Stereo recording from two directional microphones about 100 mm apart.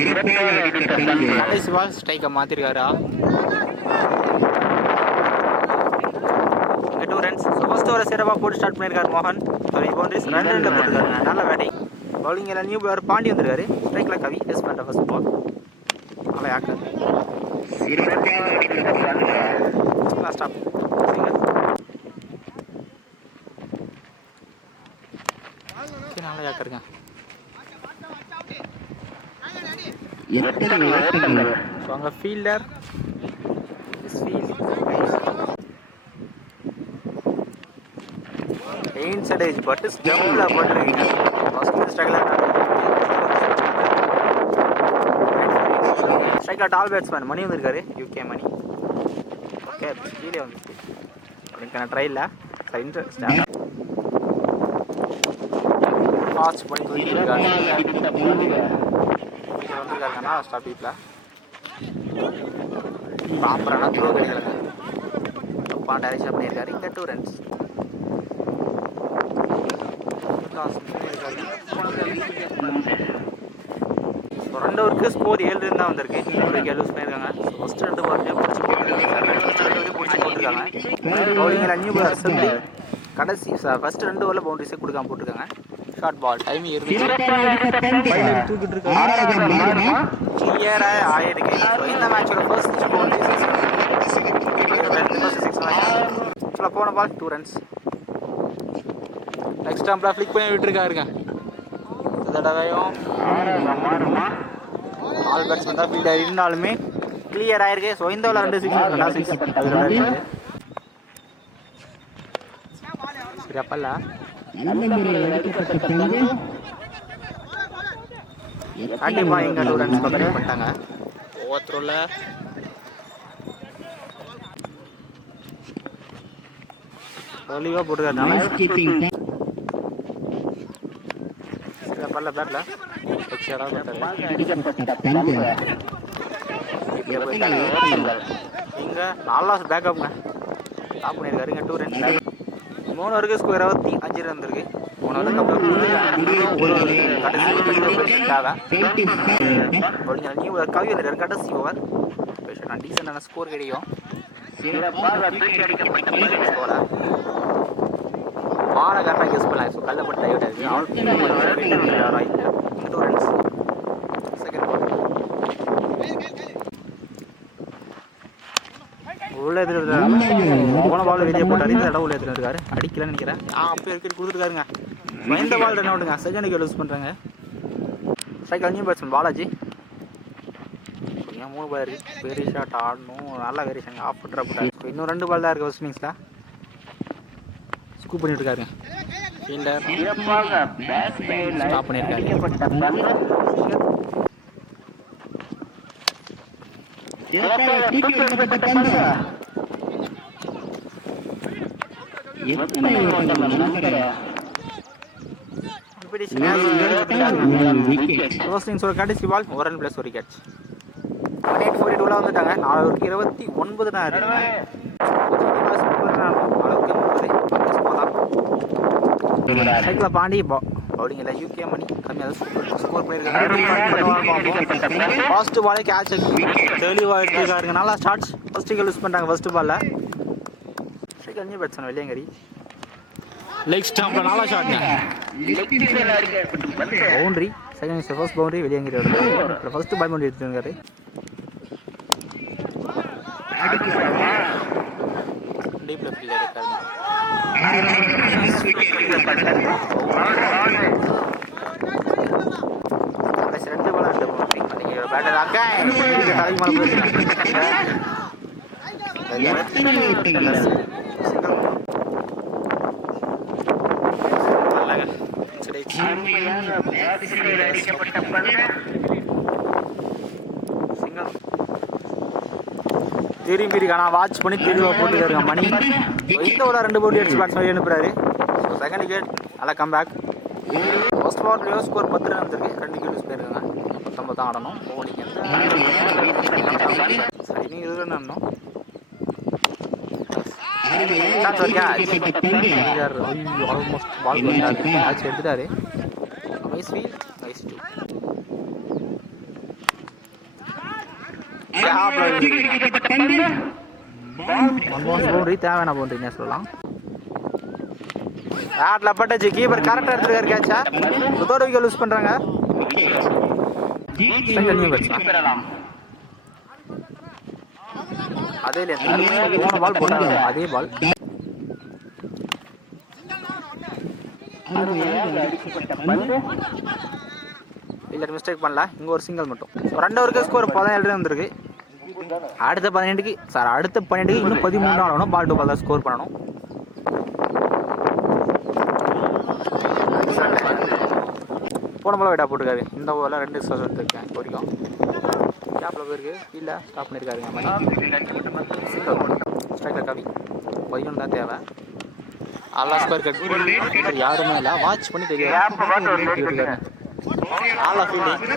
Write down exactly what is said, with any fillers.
Siva ஸ்ட்ரைக்கை மாற்றிருக்காரா? Two runs. So first ஒரு சிறப்பாக போட்டு ஸ்டார்ட் பண்ணியிருக்காரு மோகன். ஸோ இப்போ வந்து ரெண்டு ரெண்டு போட்டுருக்காருங்க. நல்ல பேட்டிங். பவுலிங்கில் நியூ பிளேயர் பாண்டி வந்திருக்காரு. ஸ்ட்ரைக்கில் கவி டெஸ்ட் பண்ணுற ஃபஸ்ட் பால் நல்லா யாக்கு லாஸ்ட் ஆஃப் நல்லா யாக்கிருங்க. ஸோ அங்கே ஃபீல்டர் மெயின் சைடேஜ் பட்டு ஸ்டெம்பில் போட்டுருக்கீங்க. ஃபஸ்ட்டு ஸ்ட்ரைக்கில் ஸ்ட்ரைக்கில் டால் பேட்ஸ்மேன் மணி வந்திருக்காரு. யூகே மணி. ஓகே கீழே வந்துச்சு அப்படிங்கான ட்ரையில் இன்ட்ரெஸ்ட் ஃபாஸ்ட் பண்ணி தூக்கிருக்காங்க. வந்துருக்காருங்கன்னா ஸ்டாப் டீப்பில் ப்ராப்பரான த்ரோ கிடைக்கிறாங்க. தப்பான டைரக்ஷன் பண்ணியிருக்காரு. இங்கே டூ ரன்ஸ். ரெண்டு ஓவருக்கு ஸ்கோர் ஏழு ரன் தான் வந்திருக்கு. ஒரு விக்கெட் லூஸ் பண்ணியிருக்காங்க. ஃபஸ்ட்டு ரெண்டு ஓவர்லேயும் பிடிச்சி போட்டுருக்காங்க. ஃபஸ்ட்டு ரெண்டு ஓவரையும் பிடிச்சி போட்டுருக்காங்க. பவுலிங்கில் நியூ பிளேயர் சொல்லி கடைசி ஃபஸ்ட்டு ரெண்டு ஓவரில் பவுண்டரிஸே கொடுக்காம போட்டிருக்காங்க. ஷார்ட் பால் டைமிங் இருக்கு. தூக்கிட்டு இருக்காங்க. கிளியராக ஆயிருக்கு. இந்த மேட்சோட ஃபர்ஸ்ட் சிக்ஸ் சிக்ஸ் போன பால் டூ ரன்ஸ். நெக்ஸ்ட் ஸ்டம்பில் ஃப்ளிக் பண்ணி விட்டுருக்காருங்க. இந்த தடவையும் ஆல் பேட்ஸ்மேன் தான் ஃபீல்டர் இருந்தாலுமே கிளியர் ஆயிருக்கு. ஸோ இந்த ரெண்டு சிக்ஸ் சிக்ஸ் சரி அப்பல்ல கண்டிப்பாக எங்கள் டூ ரன்ஸ் கம்ப்ளீட் பண்ணிட்டாங்க. ஓவர் த்ரோவில் தெளிவாக போட்டுக்காரு. பல்ல பேட்டில் இங்கே நாலு பேக்கப்ங்க ஸ்டாப் பண்ணியிருக்காரு. இங்கே டூ ரன்ஸ். மூணு வரைக்கும் ஸ்கொயர் இருபத்தி அஞ்சு ரன் இருக்கு. மூணு வரைக்கும் கடைசி நியூ கவி வந்துருக்காரு. கடைசி ஓவர் டீசெண்டான ஸ்கோர் கிடைக்கும். பாலை கரெக்டாக கெஸ் பண்ணலாம். ஸோ கல்லப்பட்டு டைவர்ட் ஆகிடுது. Two runs. செகண்ட் பால் உள்ளே எடுத்துட்டு போன பால் வெளியே போட்டார். இந்த இடம் உள்ளே எடுத்துட்டு இருக்காரு. அடிக்கலன்னு நினைக்கிறேன். ஆ அப்போ விக்கெட் கொடுத்துருக்காருங்க. இந்த பால் ரன் அவுட்டுங்க. செகண்ட் விக்கெட் லூஸ் பண்ணுறாங்க. ஸ்ட்ரைக்கில் நியூ பேட்ஸ்மேன் பாலாஜி. மூணு பால் இருக்குது. வெரி ஷாட் ஆடணும். நல்லா வேரியேஷன் ஆஃப் பண்ணுற போட்டார். இன்னும் ரெண்டு பால் தான் இருக்குது ஃபர்ஸ்ட் இன்னிங்ஸில். ஸ்கூப் பண்ணிட்டு இருக்காருங்க. ஃபீல்டர் ஸ்டாப் பண்ணியிருக்காரு. தூக்கி எடுக்கப்பட்ட பந்து எத்தனை கடைசி பால் ஒரு ரன் பிளஸ் ஒரு கேட்ச். எயிட் ஃபோர்ட்டி டூல வந்துட்டாங்க. நாலாவதுக்கு இருபத்தி ஒன்பது அளவுக்கு சைக்கிள பாண்டி பவுலிங் இல்லை யூகே மணி கம்மியாக ஸ்கோர் பண்ணியிருக்காங்க. ஃபர்ஸ்ட் பாலே கேட்ச் தெளிவாக எடுத்துருக்காருங்க. நல்லா ஸ்டார்ட்ஸ் ஃபர்ஸ்ட் யூஸ் பண்ணிட்டாங்க. ஃபர்ஸ்ட் பாலில் ஸ்ட்ரைக்கர் நியூ பேட்ஸ்மேன் வெளியங்கரி லெக் ஸ்டாம்ப்ல நாலா shot boundary. Second first boundary வெளியங்கரி வருது. First ball boundary எடுத்துருக்காரு. டீப்ல ஃபீல்டர் இருக்காரு. ரெண்டு பால் ரெண்டு பவுண்டரி. நீங்க பேட்டர் அகைன் தலைக்கு மேல போயிடுறாங்க. திரும்பி இருக்கானா வாட்ச் பண்ணி தெளிவாக போட்டுக்காருங்க மணி. இந்த ஒரு ரெண்டு பவுண்டரி அடிச்சு பேட்ஸ்மேன் அனுப்புறாரு. ஸோ செகண்ட் விக்கெட் நல்லா comeback. First ball player score பத்து ரன் வந்துருக்கு. ரெண்டு விக்கெட் யூஸ் பண்ணியிருக்காங்க. பத்தொம்பது தான் ஆடணும். பவுலிங் சரி நீங்கள் இருபது ரன் ஆடணும். ஆல்மோஸ்ட் பால் மேட்ச் எடுத்துட்டாரு. Nice feel nice two. Boundary தேவையான பவுண்டரிங்க சொல்லலாம். பேட்ல பட்டுச்சு. கீப்பர் கரெக்டாக எடுத்துருக்காரு கேட்சா. இதோட விக்கெட் லூஸ் பண்ணுறாங்க. அதே மூணு பால் போட்டாங்க. அதே பால் இல்லை மிஸ்டேக் பண்ணல. இங்கே ஒரு சிங்கிள் மட்டும். ரெண்டு ஓவருக்கு ஸ்கோர் பதினேழு ரன் வந்திருக்கு. அடுத்த பதினெட்டுக்கு சார் அடுத்த பன்னெண்டுக்கு இன்னும் பதிமூணு தான் ஆகணும். பால் டூ பால் தான் ஸ்கோர் பண்ணணும். போன பால் வைட்டா போட்டுருக்காரு. இந்த ஓவரில் ரெண்டு ஸ்கோர் எடுத்துருக்கேன் இப்போ வரைக்கும். கேப்பில் போயிருக்கு. இல்லை ஸ்டாப் பண்ணியிருக்காருங்க. ஸ்ட்ரைக்கில் கவி பதினொன்று தான் தேவை. நல்லா ஸ்கோர் கட் யாருமே இல்லை. வாட்ச் பண்ணி தெரியாது. நல்லா ஃபீல்டிங்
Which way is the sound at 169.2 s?
15° left (ahead or behind).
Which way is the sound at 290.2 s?
50° left (ahead or behind).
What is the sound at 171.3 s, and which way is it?
A man's voice, 50° left (ahead or behind).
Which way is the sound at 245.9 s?
35° left (ahead or behind).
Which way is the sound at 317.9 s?
55° left (ahead or behind).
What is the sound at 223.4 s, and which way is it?
Speech, 20° left (ahead or behind).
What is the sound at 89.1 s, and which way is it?
A man's voice, 5° right (ahead or behind).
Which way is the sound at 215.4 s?
55° right (ahead or behind).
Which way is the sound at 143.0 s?
20° left (ahead or behind).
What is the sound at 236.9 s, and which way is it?
Speech, 30° left (ahead or behind).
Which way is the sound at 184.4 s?
45° left (ahead or behind).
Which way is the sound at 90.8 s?
45° left (ahead or behind).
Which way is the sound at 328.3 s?
20° left (ahead or behind).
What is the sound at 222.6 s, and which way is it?
Speech, 55° left (ahead or behind).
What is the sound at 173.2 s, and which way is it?
A man's voice, 45° left (ahead or behind).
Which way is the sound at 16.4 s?
30° left (ahead or behind).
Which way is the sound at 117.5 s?
35° left (ahead or behind).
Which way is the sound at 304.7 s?
45° left (ahead or behind).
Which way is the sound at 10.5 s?
60° left (ahead or behind).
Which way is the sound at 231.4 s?
20° left (ahead or behind).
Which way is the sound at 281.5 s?
25° left (ahead or behind).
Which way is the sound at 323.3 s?
45° left (ahead or behind).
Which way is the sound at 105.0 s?
50° left (ahead or behind).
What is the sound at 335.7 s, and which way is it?
Speech, 25° left (ahead or behind).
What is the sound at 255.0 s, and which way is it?
A man's voice, 20° left (ahead or behind).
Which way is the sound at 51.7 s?
20° left (ahead or behind).